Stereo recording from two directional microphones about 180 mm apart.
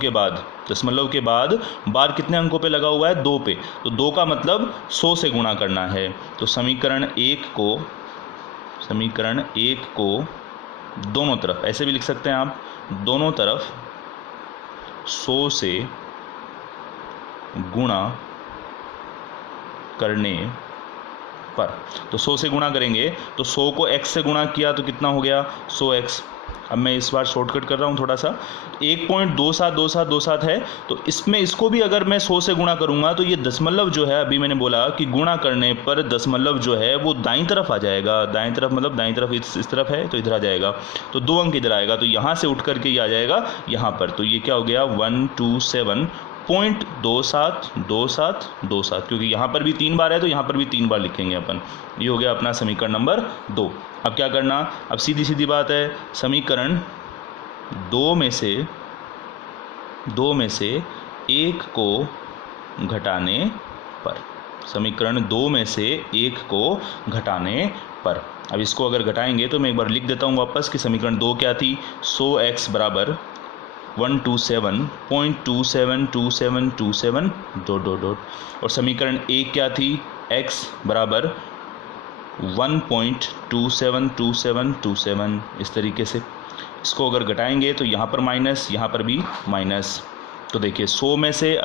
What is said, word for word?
के बाद दशमलव के बाद बार कितने अंकों पे लगा हुआ है, दो पे, तो दो का मतलब सौ से गुणा करना है। तो समीकरण एक को समीकरण एक को दोनों तरफ ऐसे भी लिख सकते हैं आप, दोनों तरफ सौ से गुणा करने पर, तो सौ से गुणा करेंगे तो सौ को x से गुणा किया तो कितना हो गया, सौ एक्स। अब मैं इस बार शॉर्टकट कर रहा हूँ थोड़ा सा, एक पॉइंट दो सात दो सात दो सात है, तो इसमें इसको भी अगर मैं सौ से गुणा करूँगा तो ये दशमलव जो है, अभी मैंने बोला कि गुणा करने पर दशमलव जो है वो दाईं तरफ आ जाएगा। दाईं तरफ मतलब दाईं तरफ इस, इस तरफ है तो इधर आ जाएगा, तो दो अंक इधर आएगा, तो यहाँ से उठ करके ये आ जाएगा यहाँ पर। तो ये क्या हो गया, वन टू सेवन पॉइंट दो सात दो सात दो सात, क्योंकि यहाँ पर भी तीन बार है तो यहाँ पर भी तीन बार लिखेंगे अपन। ये हो गया अपना समीकरण नंबर दो। अब क्या करना, अब सीधी सीधी बात है, समीकरण दो में से दो में से एक को घटाने पर, समीकरण दो में से एक को घटाने पर। अब इसको अगर घटाएंगे तो मैं एक बार लिख देता हूँ वापस कि समीकरण दो क्या थी, सौ एक्स बराबर one two seven point two seven to seven to seven dot dot dot, और समीकरण एक क्या थी, x बराबर one point two seven to seven to seven. इस तरीके से इसको अगर घटाएंगे तो यहाँ पर माइनस, यहाँ पर भी माइनस। तो देखिए सौ में से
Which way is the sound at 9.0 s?
25° left (ahead or behind).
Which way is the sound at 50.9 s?
20° left (ahead or behind).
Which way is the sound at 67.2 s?
40° left (ahead or behind).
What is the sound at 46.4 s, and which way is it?
Speech, 25° left (ahead or behind).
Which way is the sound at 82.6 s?
30° left (ahead or behind).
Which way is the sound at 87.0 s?
30° left (ahead or behind).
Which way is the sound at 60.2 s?
25° left (ahead or behind).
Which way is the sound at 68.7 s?
40° left (ahead or behind).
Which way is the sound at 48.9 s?
35° left (ahead or behind).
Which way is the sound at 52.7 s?
45° left (ahead or behind).